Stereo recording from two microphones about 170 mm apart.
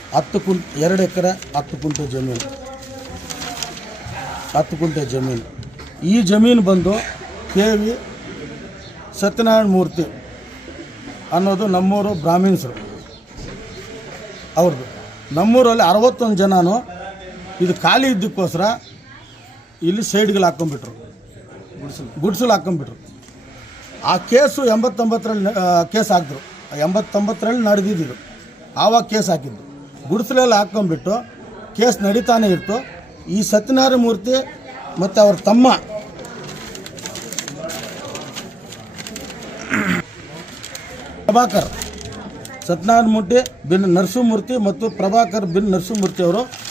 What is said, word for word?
ಹತ್ತು ಕುಂಟು ಎರಡು ಎಕರೆ ಹತ್ತು ಕುಂಟೆ ಜಮೀನು ಹತ್ತು ಕುಂಟೆ ಜಮೀನು ಈ ಜಮೀನು ಬಂದು ಕೆ ವಿ ಸತ್ಯನಾರಾಯಣ ಮೂರ್ತಿ ಅನ್ನೋದು ನಮ್ಮೂರು ಬ್ರಾಹ್ಮಿನ್ಸರು ಅವ್ರದ್ದು. ನಮ್ಮೂರಲ್ಲಿ ಅರವತ್ತೊಂದು ಜನನು ಇದು ಖಾಲಿ ಇದ್ದಕ್ಕೋಸ್ಕರ ಇಲ್ಲಿ ಸೈಡ್ಗಳು ಹಾಕ್ಕೊಂಬಿಟ್ರು, ಗುಡ್ಸಲು ಹಾಕ್ಕೊಂಬಿಟ್ರು. ಆ ಕೇಸು ಎಂಬತ್ತೊಂಬತ್ತರಲ್ಲಿ ಕೇಸ್ ಹಾಕಿದ್ರು, ಎಂಬತ್ತೊಂಬತ್ತರಲ್ಲಿ ನಡೆದಿದ್ದು. ಆವಾಗ ಕೇಸ್ ಹಾಕಿದ್ದು ಗುಡ್ಸಲೆಲ್ಲ ಹಾಕ್ಕೊಂಬಿಟ್ಟು ಕೇಸ್ ನಡೀತಾನೆ ಇತ್ತು. ಈ ಸತ್ಯನಾರಾಯಣ ಮೂರ್ತಿ ಮತ್ತು ಅವ್ರ ತಮ್ಮ ಪ್ರಭಾಕರ್ ಸತ್ಯನಾರಾಯಣ ಮೂರ್ತಿ ಬಿನ್ ನರಸಿಂಹಮೂರ್ತಿ ಮತ್ತು ಪ್ರಭಾಕರ್ ಬಿನ್ ನರಸಿಂಹಮೂರ್ತಿ ಅವರು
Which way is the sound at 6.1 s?
10° left (ahead or behind).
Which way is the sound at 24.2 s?
15° left (ahead or behind).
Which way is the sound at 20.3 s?
15° left (ahead or behind).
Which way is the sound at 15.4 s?
15° left (ahead or behind).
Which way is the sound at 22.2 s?
15° left (ahead or behind).